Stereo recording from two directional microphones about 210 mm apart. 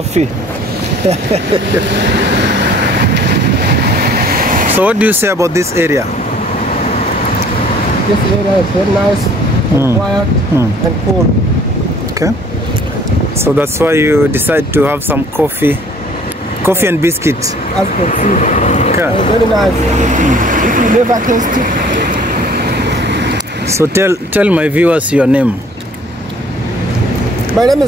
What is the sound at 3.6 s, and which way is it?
Waves, 50° right (ahead or behind).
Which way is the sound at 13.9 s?
10° right (ahead or behind).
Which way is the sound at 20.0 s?
35° right (ahead or behind).